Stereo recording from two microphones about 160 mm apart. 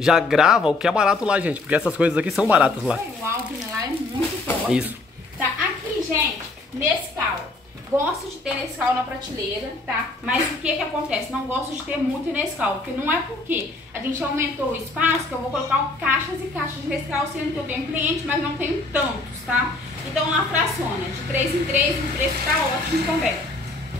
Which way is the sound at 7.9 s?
15° right (ahead or behind).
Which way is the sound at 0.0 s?
Centre (ahead or behind).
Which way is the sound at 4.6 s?
5° right (ahead or behind).